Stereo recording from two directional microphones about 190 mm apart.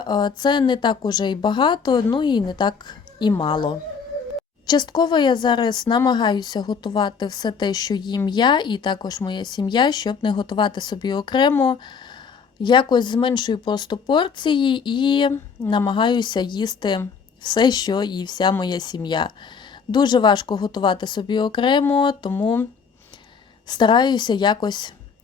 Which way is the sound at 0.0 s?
25° left (ahead or behind).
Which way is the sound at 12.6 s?
25° left (ahead or behind).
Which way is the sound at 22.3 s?
10° left (ahead or behind).